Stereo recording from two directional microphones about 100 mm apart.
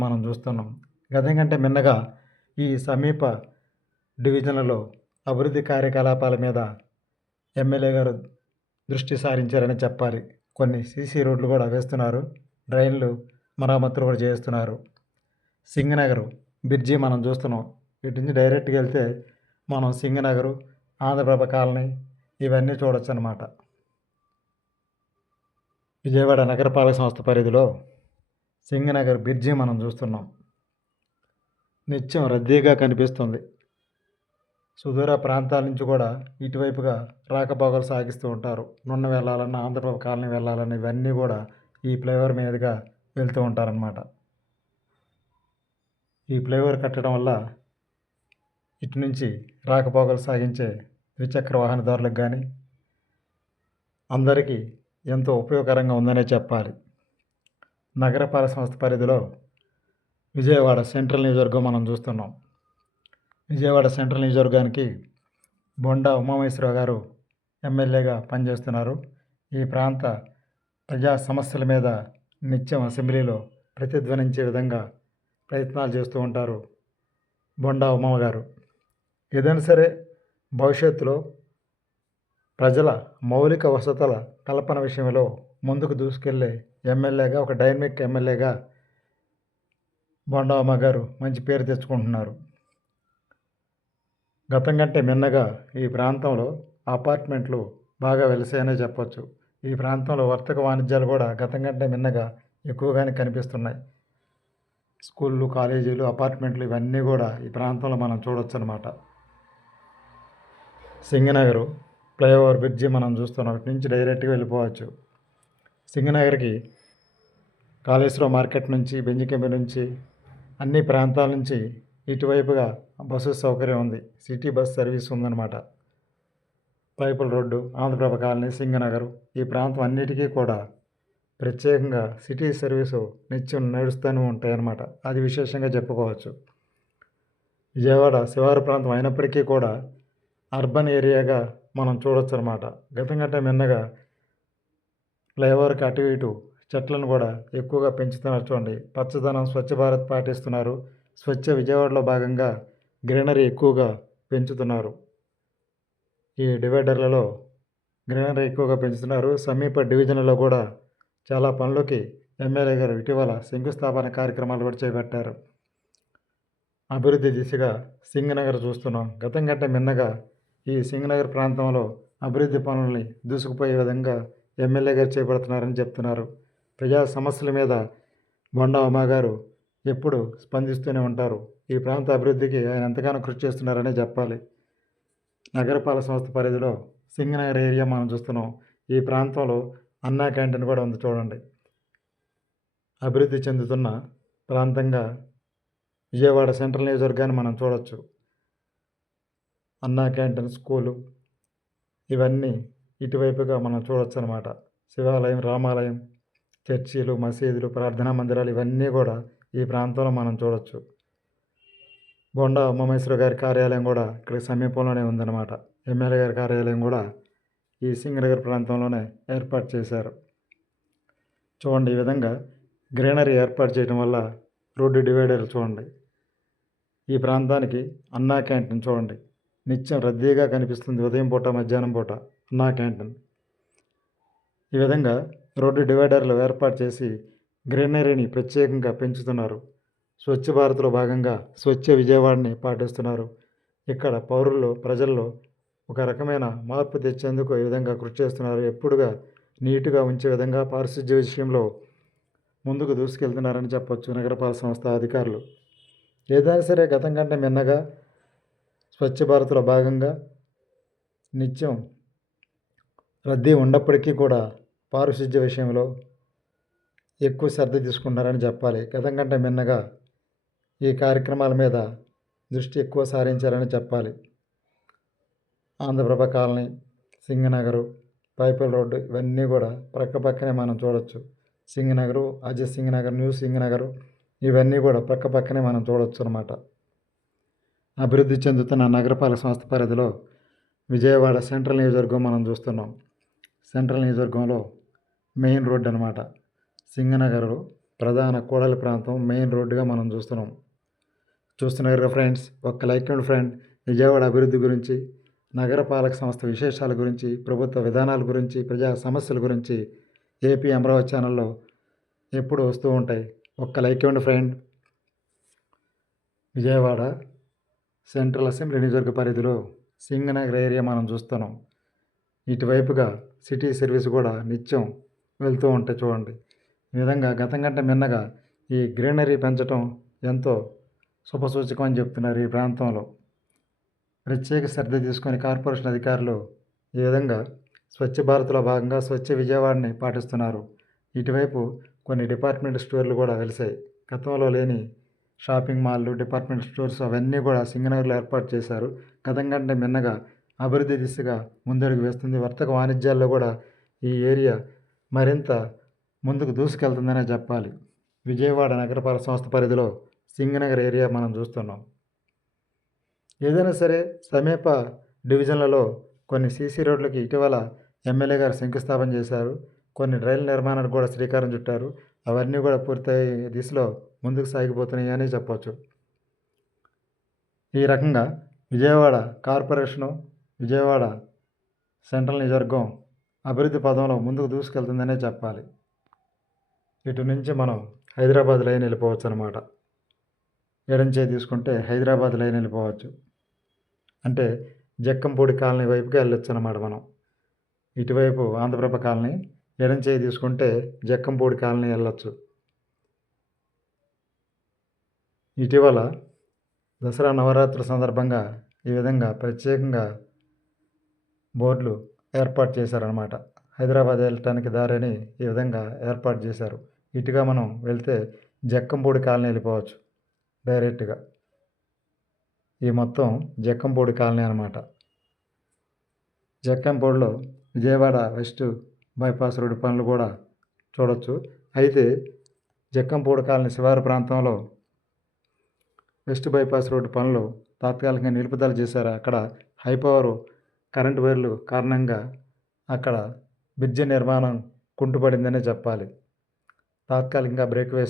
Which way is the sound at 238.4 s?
35° left (ahead or behind).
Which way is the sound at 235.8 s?
30° left (ahead or behind).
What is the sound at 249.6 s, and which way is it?
Speech, 40° left (ahead or behind).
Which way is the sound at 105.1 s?
30° left (ahead or behind).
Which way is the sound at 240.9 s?
30° left (ahead or behind).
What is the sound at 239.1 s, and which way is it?
A man's voice, 15° left (ahead or behind).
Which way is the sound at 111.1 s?
35° left (ahead or behind).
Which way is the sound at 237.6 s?
40° left (ahead or behind).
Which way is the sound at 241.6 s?
90° left.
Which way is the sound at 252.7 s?
20° left (ahead or behind).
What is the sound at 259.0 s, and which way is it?
Speech, 40° left (ahead or behind).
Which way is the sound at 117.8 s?
55° left (ahead or behind).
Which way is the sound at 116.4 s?
55° left (ahead or behind).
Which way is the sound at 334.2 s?
30° left (ahead or behind).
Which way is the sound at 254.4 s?
40° left (ahead or behind).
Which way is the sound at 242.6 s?
35° left (ahead or behind).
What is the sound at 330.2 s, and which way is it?
Speech, 30° left (ahead or behind).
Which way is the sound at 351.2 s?
35° left (ahead or behind).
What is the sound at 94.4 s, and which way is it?
A man's voice, 35° left (ahead or behind).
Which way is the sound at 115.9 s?
40° left (ahead or behind).